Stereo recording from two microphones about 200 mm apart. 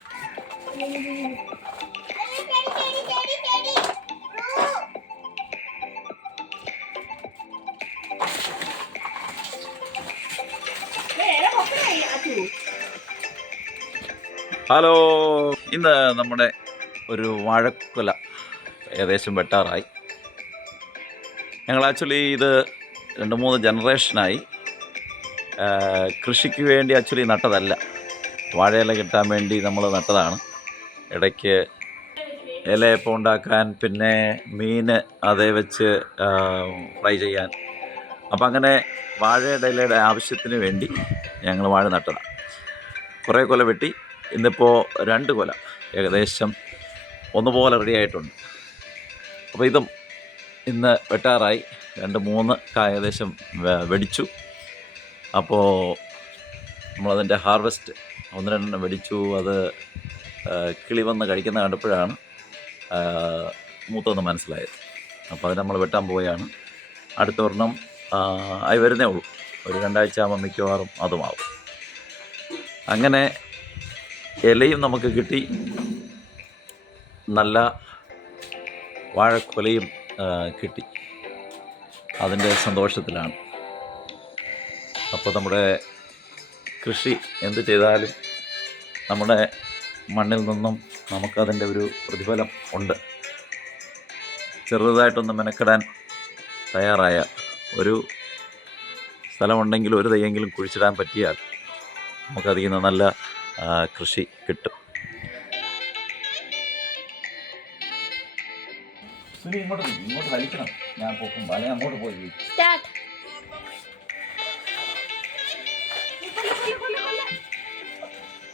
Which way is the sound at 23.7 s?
5° right (ahead or behind).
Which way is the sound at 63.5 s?
Centre (ahead or behind).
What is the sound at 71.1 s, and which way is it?
Speech, 10° right (ahead or behind).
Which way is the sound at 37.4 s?
35° left (ahead or behind).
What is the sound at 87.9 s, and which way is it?
Music, 60° left (ahead or behind).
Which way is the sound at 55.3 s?
5° left (ahead or behind).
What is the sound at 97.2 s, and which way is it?
Music, 65° left (ahead or behind).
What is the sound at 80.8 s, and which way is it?
Music, 40° left (ahead or behind).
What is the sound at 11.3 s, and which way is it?
Music, 35° left (ahead or behind).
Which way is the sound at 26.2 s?
10° right (ahead or behind).